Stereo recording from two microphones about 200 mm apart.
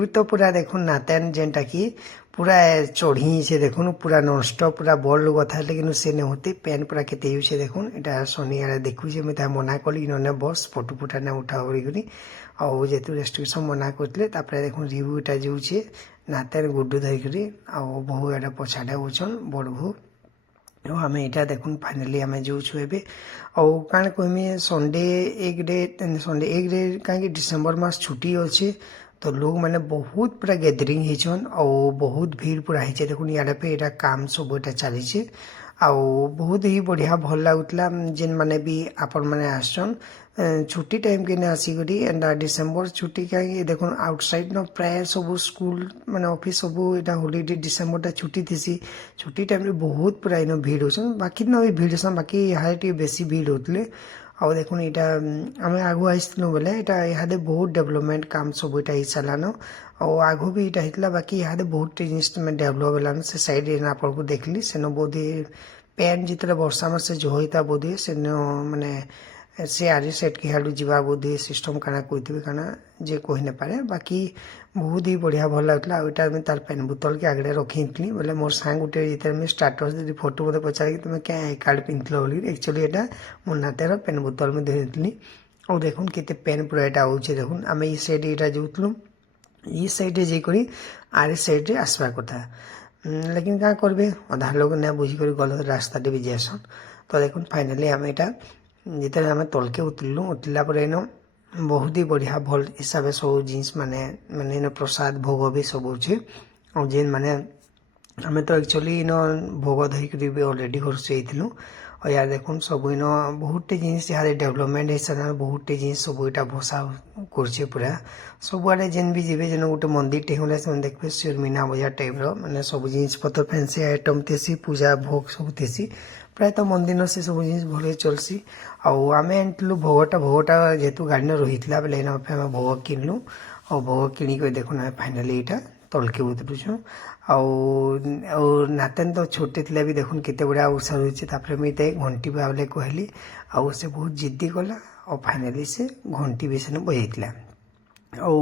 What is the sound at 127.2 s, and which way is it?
Speech, 15° left (ahead or behind).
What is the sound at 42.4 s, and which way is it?
Speech, 20° left (ahead or behind).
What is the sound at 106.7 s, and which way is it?
Speech, 15° left (ahead or behind).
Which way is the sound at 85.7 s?
15° left (ahead or behind).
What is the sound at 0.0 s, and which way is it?
Speech, 15° left (ahead or behind).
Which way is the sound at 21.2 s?
15° left (ahead or behind).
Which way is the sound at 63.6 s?
15° left (ahead or behind).